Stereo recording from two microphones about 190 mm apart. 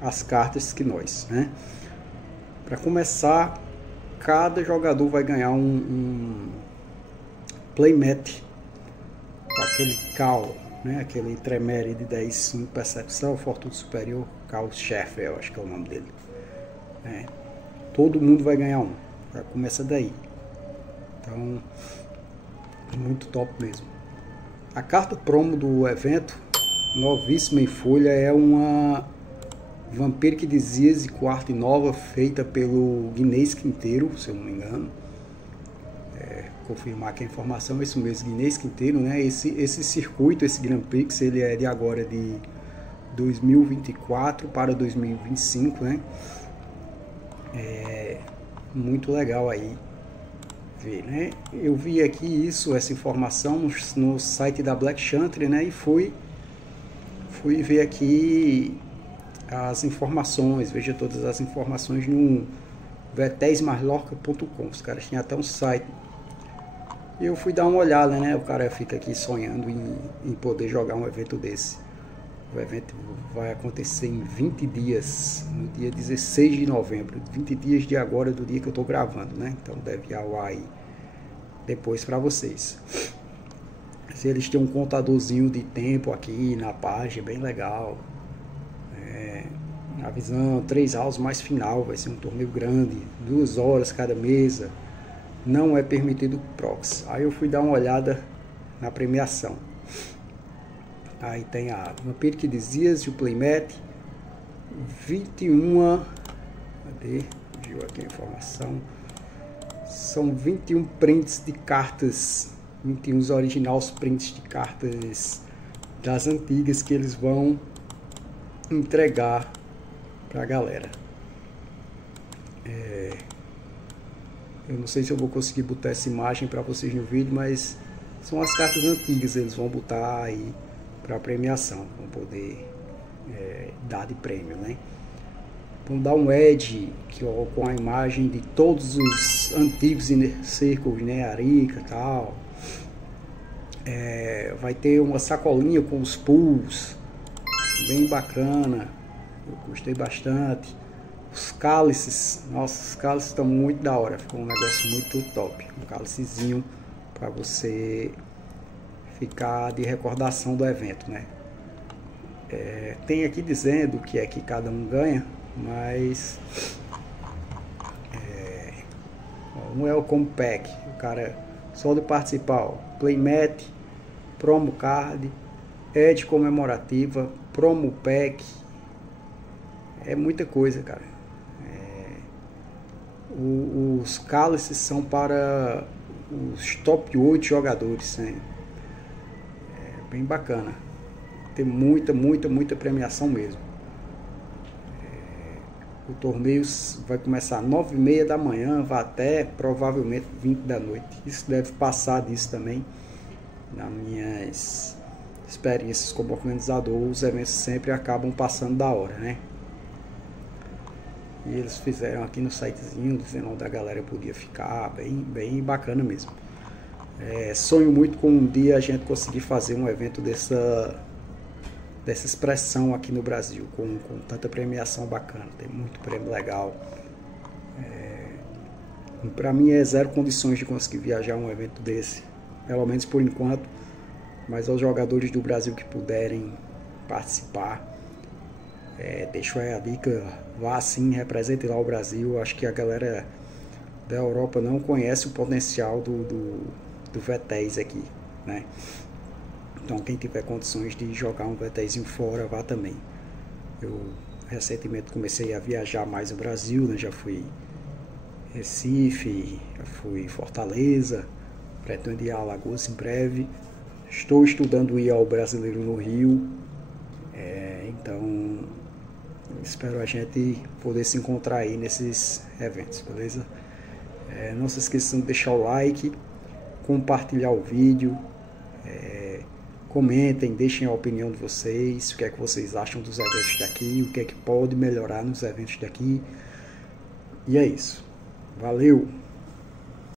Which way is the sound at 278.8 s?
Centre (ahead or behind).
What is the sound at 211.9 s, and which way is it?
Speech, centre (ahead or behind).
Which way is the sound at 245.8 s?
Centre (ahead or behind).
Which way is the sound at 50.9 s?
Centre (ahead or behind).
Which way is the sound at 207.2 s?
Centre (ahead or behind).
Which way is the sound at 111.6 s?
Centre (ahead or behind).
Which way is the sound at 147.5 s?
Centre (ahead or behind).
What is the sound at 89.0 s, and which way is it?
Vehicle, centre (ahead or behind).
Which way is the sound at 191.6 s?
Centre (ahead or behind).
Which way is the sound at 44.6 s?
5° left (ahead or behind).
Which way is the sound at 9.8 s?
5° right (ahead or behind).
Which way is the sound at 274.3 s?
Centre (ahead or behind).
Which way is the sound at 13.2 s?
Centre (ahead or behind).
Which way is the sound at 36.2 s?
Centre (ahead or behind).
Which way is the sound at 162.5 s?
Centre (ahead or behind).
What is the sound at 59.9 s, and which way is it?
Speech, 5° left (ahead or behind).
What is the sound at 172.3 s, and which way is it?
Speech, centre (ahead or behind).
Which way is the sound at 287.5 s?
5° right (ahead or behind).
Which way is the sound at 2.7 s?
Centre (ahead or behind).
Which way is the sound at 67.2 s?
Centre (ahead or behind).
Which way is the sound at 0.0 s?
Centre (ahead or behind).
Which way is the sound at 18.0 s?
15° left (ahead or behind).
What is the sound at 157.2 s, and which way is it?
Speech, centre (ahead or behind).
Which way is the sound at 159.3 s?
Centre (ahead or behind).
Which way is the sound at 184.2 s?
Centre (ahead or behind).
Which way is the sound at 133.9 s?
Centre (ahead or behind).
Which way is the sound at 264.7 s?
Centre (ahead or behind).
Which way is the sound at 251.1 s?
Centre (ahead or behind).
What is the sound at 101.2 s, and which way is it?
Speech, centre (ahead or behind).